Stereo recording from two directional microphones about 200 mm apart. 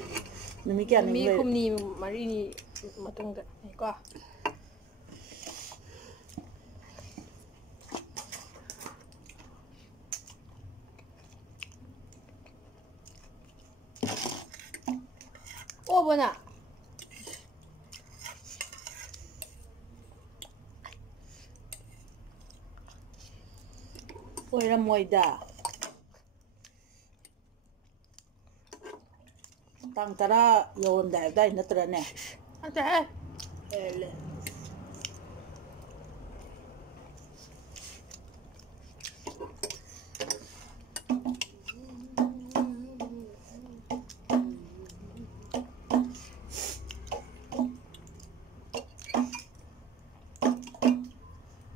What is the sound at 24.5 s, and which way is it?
Speech, 55° right (ahead or behind).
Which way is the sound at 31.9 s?
Centre (ahead or behind).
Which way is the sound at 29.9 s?
45° right (ahead or behind).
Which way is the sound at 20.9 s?
5° left (ahead or behind).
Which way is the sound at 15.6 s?
Centre (ahead or behind).